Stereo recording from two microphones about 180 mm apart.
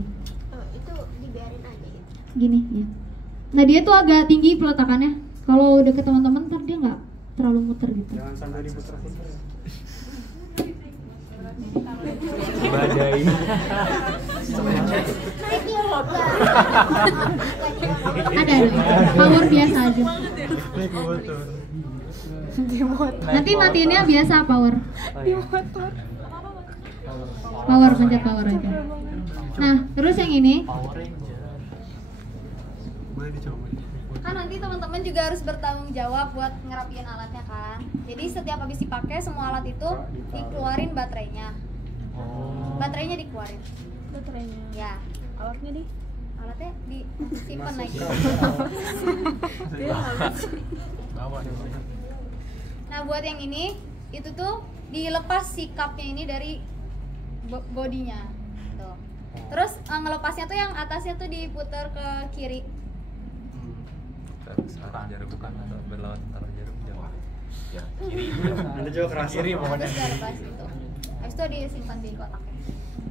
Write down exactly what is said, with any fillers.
Oh, itu dibiarin aja ya? Gini ya. Nah dia tuh agak tinggi peletakannya. Kalau udah ke teman-teman ntar dia nggak terlalu muter gitu. Jangan sampai diputer-puter. Badai. Naiknya loh. Ada power biasa aja. Naik motor. Di motor. Nanti matiinnya biasa power. Di motor. Power, pencet power aja. Nah terus yang ini. Kan nanti teman-teman juga harus bertanggung jawab buat ngerapiin alatnya kan. Jadi setiap habis dipakai semua alat itu dikeluarin baterainya. Baterainya dikeluarin. Baterainya. Ya. Alatnya di alatnya disimpan lagi. Nah buat yang ini itu tuh dilepas si cupnya ini dari bodinya. Tuh. Terus ngelepasnya tuh yang atasnya tuh diputar ke kiri. Arah jarum bukan atau berlawan arah jarum jauh. Ya, kiri. Anda juga keras kiri pokoknya. Habis itu disimpan di kotaknya.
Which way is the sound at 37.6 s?
10° left (ahead or behind).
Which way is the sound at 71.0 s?
10° left (ahead or behind).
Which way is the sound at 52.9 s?
5° left (ahead or behind).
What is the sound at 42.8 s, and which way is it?
A woman's voice, 10° left (ahead or behind).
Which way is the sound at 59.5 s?
5° left (ahead or behind).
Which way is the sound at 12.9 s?
20° left (ahead or behind).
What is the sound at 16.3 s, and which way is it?
Speech, 10° left (ahead or behind).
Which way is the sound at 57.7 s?
5° left (ahead or behind).